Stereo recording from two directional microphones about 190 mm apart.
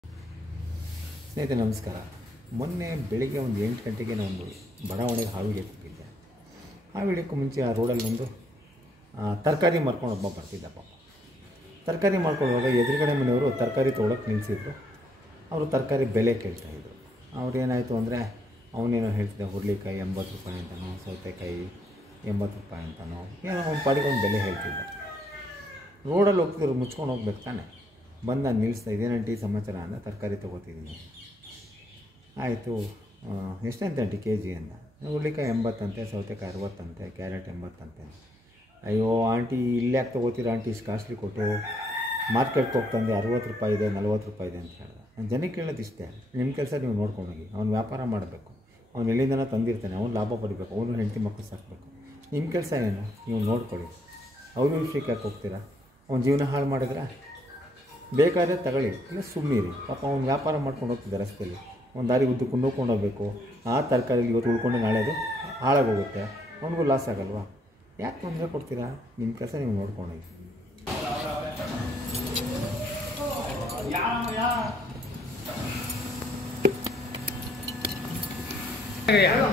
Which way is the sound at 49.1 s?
15° right (ahead or behind).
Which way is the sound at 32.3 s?
15° right (ahead or behind).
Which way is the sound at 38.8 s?
15° right (ahead or behind).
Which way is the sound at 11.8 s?
15° right (ahead or behind).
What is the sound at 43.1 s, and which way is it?
Speech, 15° right (ahead or behind).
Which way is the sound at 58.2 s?
15° right (ahead or behind).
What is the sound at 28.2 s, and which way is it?
Speech, 15° right (ahead or behind).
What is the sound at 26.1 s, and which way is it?
Speech, 15° right (ahead or behind).